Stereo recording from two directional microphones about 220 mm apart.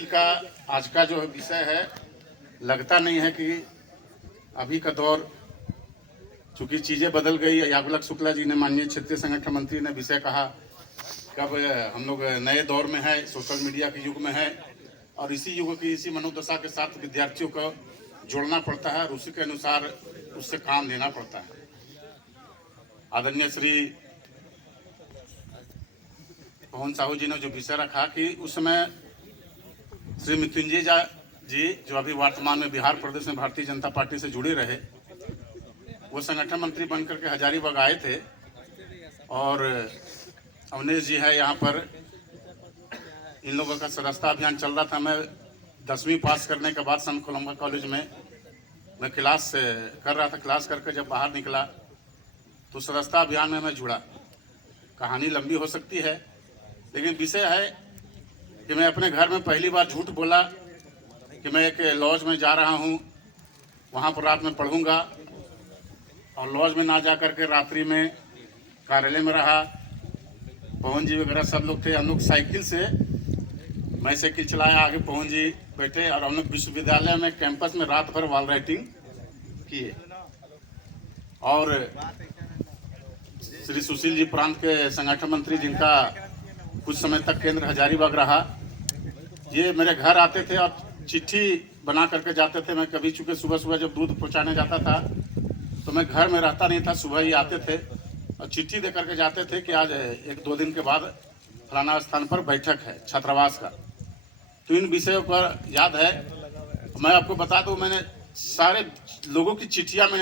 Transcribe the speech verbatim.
का आज का जो विषय है, लगता नहीं है कि अभी का दौर, चूंकि चीज़ें बदल गई। यागुलक शुक्ला जी ने, माननीय क्षेत्रीय संगठन मंत्री ने विषय कहा, कब हम लोग नए दौर में हैं, सोशल मीडिया के युग में है और इसी युग की इसी मनोदशा के साथ विद्यार्थियों को जोड़ना पड़ता है और उसी के अनुसार उससे काम लेना पड़ता है। आदरणीय श्री पवन साहू जी ने जो विषय रखा कि उस समय श्री मृत्युंजय जी जो अभी वर्तमान में बिहार प्रदेश में भारतीय जनता पार्टी से जुड़े रहे, वो संगठन मंत्री बनकर के हजारीबाग आए थे और अवनेश जी है यहाँ पर, इन लोगों का सदस्यता अभियान चल रहा था। मैं दसवीं पास करने के बाद संत कोलंबा कॉलेज में मैं क्लास कर रहा था। क्लास करके जब बाहर निकला तो सदस्यता अभियान में मैं जुड़ा। कहानी लंबी हो सकती है, लेकिन विषय है कि मैं अपने घर में पहली बार झूठ बोला कि मैं एक लॉज में जा रहा हूँ, वहाँ पर रात में पढ़ूँगा, और लॉज में ना जा कर के रात्रि में कार्यालय में रहा। पवन जी वगैरह सब लोग थे। हम लोग साइकिल से, मैं साइकिल चलाया, आगे पवन जी बैठे और हम लोग विश्वविद्यालय में कैंपस में रात भर वॉल राइटिंग किए। और श्री सुशील जी प्रांत के संगठन मंत्री, जिनका कुछ समय तक केंद्र हजारीबाग रहा, ये मेरे घर आते थे और चिट्ठी बना करके जाते थे। मैं कभी चूँकि सुबह सुबह जब दूध पहुँचाने जाता था तो मैं घर में रहता नहीं था, सुबह ही आते थे और चिट्ठी दे करके जाते थे कि आज एक दो दिन के बाद फलाना स्थान पर बैठक है छात्रावास का। तो इन विषयों पर याद है, मैं आपको बता दूं, मैंने सारे लोगों की चिट्ठियां मैंने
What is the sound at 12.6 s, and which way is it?
A man's voice, 40° left (ahead or behind).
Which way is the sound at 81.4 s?
20° left (ahead or behind).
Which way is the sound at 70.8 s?
20° left (ahead or behind).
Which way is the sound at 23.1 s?
20° left (ahead or behind).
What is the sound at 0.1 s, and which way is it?
A man's voice, 40° left (ahead or behind).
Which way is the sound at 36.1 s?
20° left (ahead or behind).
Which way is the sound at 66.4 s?
25° left (ahead or behind).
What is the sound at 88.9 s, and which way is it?
Vehicle, 40° left (ahead or behind).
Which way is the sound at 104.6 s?
20° left (ahead or behind).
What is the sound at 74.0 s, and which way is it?
A man's voice, 25° left (ahead or behind).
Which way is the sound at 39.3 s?
15° left (ahead or behind).